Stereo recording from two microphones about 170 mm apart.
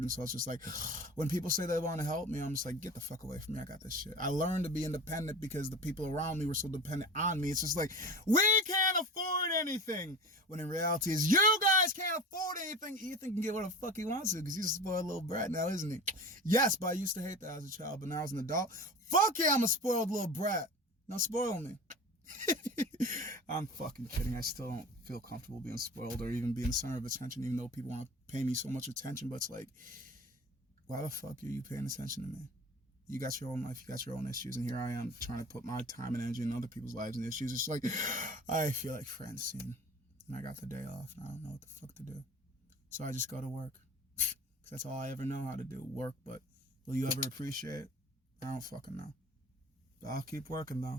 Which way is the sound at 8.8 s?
55° right (ahead or behind).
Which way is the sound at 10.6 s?
50° right (ahead or behind).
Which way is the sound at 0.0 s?
50° right (ahead or behind).